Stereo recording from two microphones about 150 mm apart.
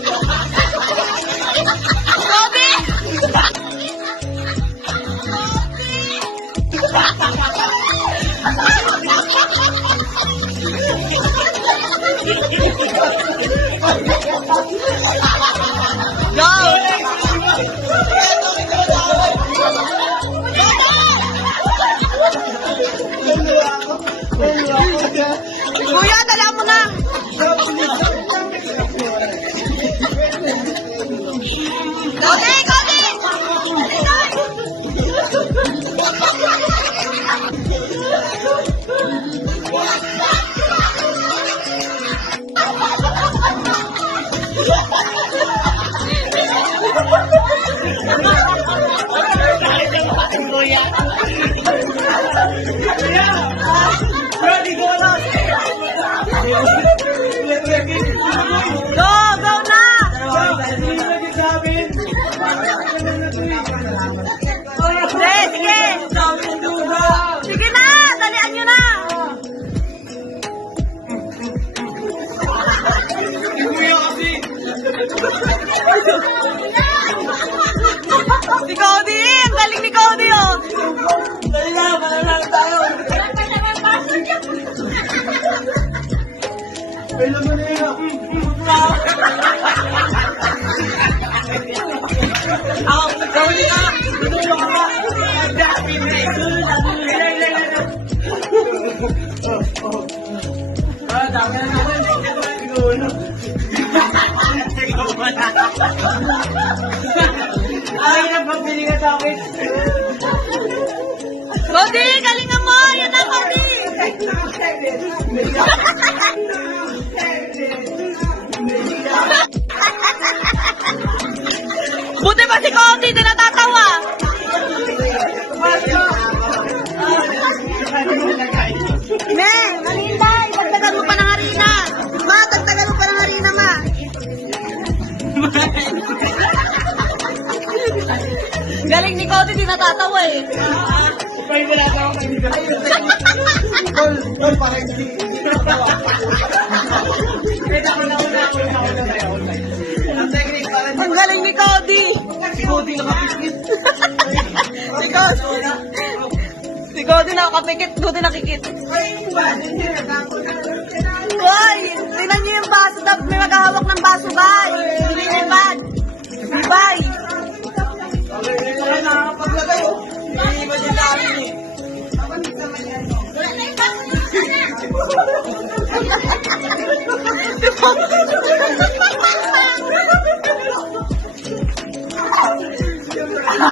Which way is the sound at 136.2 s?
65° left (ahead or behind).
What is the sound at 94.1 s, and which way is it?
Music, centre (ahead or behind).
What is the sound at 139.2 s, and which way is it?
Speech, centre (ahead or behind).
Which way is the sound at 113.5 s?
15° right (ahead or behind).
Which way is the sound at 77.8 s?
Centre (ahead or behind).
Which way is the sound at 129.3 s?
20° left (ahead or behind).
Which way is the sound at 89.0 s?
Centre (ahead or behind).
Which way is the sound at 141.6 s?
30° right (ahead or behind).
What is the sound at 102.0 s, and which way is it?
Music, centre (ahead or behind).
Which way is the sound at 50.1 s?
30° left (ahead or behind).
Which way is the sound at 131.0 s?
5° left (ahead or behind).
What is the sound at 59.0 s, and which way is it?
Music, 5° left (ahead or behind).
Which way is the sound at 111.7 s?
Centre (ahead or behind).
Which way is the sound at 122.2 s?
Centre (ahead or behind).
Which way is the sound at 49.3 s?
Centre (ahead or behind).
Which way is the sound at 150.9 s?
20° right (ahead or behind).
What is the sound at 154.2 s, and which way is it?
Music, centre (ahead or behind).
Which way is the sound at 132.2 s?
25° right (ahead or behind).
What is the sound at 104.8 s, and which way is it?
Music, 5° left (ahead or behind).